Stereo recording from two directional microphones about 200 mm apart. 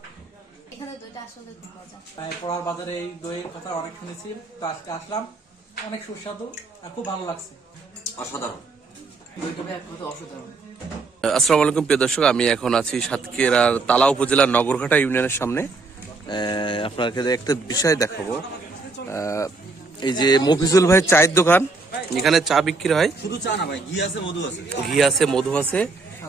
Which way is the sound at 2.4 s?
20° left (ahead or behind).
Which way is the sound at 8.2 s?
10° left (ahead or behind).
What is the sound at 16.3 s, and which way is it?
A man's voice, 20° left (ahead or behind).